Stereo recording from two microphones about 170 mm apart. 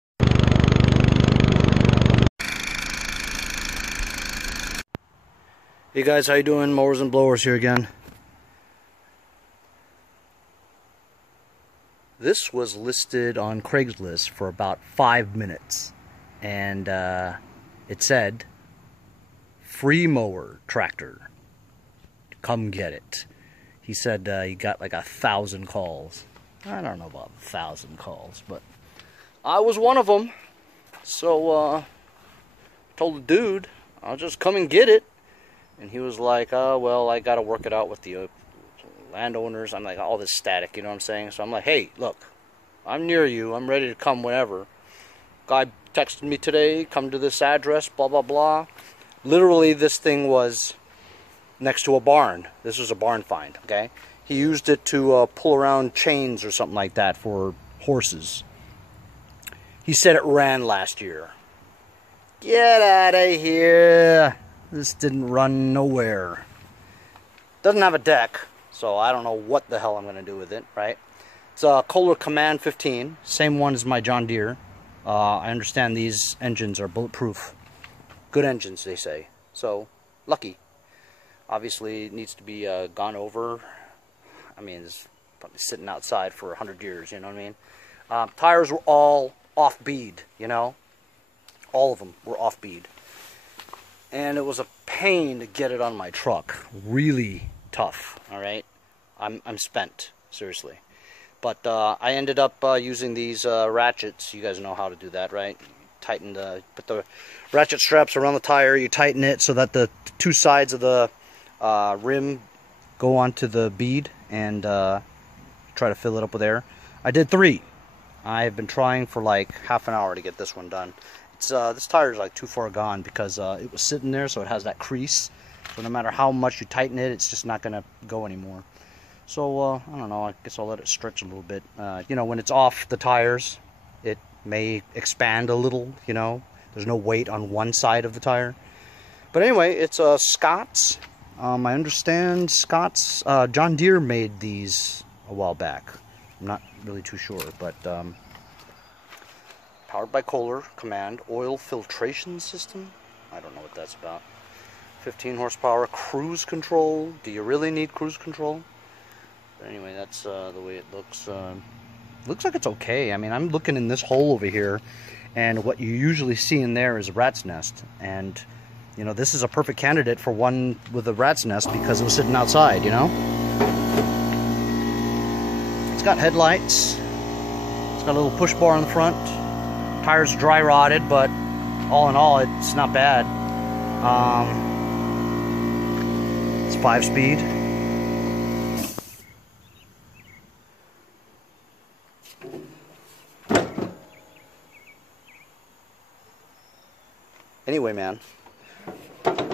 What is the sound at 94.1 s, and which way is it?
Speech, 10° right (ahead or behind).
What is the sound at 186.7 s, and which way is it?
Music, 15° right (ahead or behind).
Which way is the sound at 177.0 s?
50° left (ahead or behind).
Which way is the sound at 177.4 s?
45° left (ahead or behind).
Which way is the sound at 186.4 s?
50° right (ahead or behind).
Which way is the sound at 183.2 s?
25° right (ahead or behind).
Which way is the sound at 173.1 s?
50° left (ahead or behind).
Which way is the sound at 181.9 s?
10° right (ahead or behind).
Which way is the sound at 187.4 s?
60° right (ahead or behind).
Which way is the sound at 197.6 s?
15° right (ahead or behind).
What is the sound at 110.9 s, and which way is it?
Speech, 15° right (ahead or behind).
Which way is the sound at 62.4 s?
10° right (ahead or behind).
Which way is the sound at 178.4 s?
5° right (ahead or behind).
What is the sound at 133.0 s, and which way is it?
Speech, 10° right (ahead or behind).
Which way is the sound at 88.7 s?
5° right (ahead or behind).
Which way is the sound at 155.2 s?
10° right (ahead or behind).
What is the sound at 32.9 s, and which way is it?
Speech, 10° right (ahead or behind).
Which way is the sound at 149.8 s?
Centre (ahead or behind).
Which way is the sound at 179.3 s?
20° left (ahead or behind).